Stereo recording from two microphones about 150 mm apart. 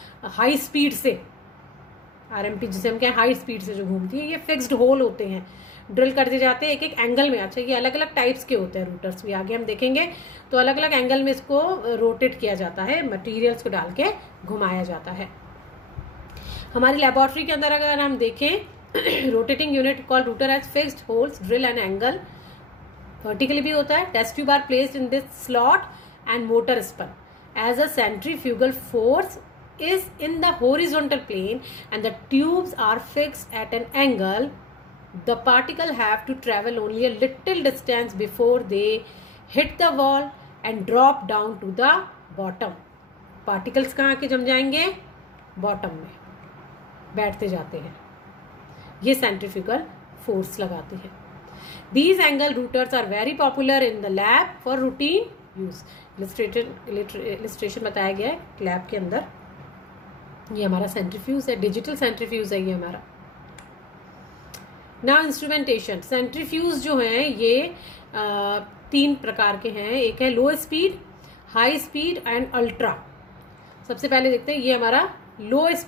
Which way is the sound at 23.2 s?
55° left (ahead or behind).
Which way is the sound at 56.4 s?
60° left (ahead or behind).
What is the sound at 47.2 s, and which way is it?
A woman's voice, 60° left (ahead or behind).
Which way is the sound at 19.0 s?
60° left (ahead or behind).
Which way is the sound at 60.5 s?
65° left (ahead or behind).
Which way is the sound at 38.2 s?
60° left (ahead or behind).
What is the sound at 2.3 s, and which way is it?
A woman's voice, 60° left (ahead or behind).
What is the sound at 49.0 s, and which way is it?
A woman's voice, 65° left (ahead or behind).